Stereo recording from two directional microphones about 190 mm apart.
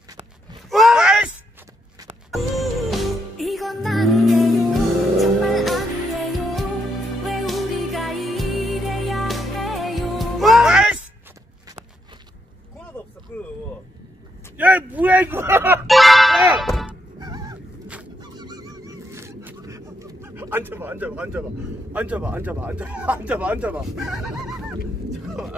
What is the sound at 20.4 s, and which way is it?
Speech, 10° right (ahead or behind).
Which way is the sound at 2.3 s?
Centre (ahead or behind).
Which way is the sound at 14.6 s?
10° right (ahead or behind).